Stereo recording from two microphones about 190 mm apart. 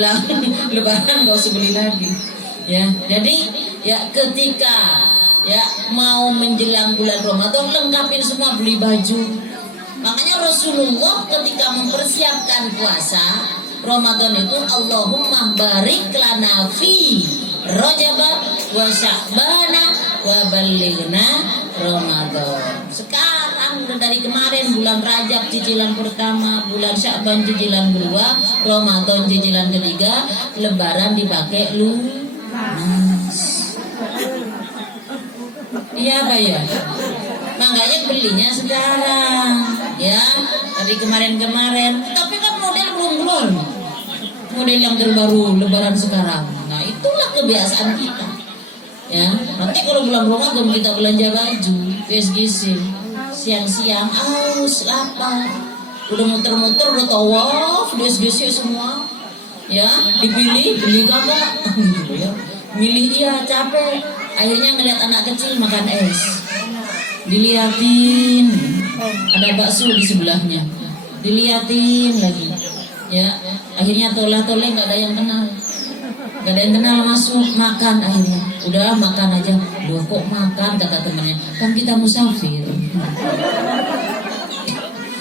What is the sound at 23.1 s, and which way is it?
A woman's voice, 40° left (ahead or behind).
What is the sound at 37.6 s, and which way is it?
A man's voice, 35° left (ahead or behind).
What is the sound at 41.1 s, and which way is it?
Speech, 40° left (ahead or behind).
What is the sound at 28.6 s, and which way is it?
Speech, 35° left (ahead or behind).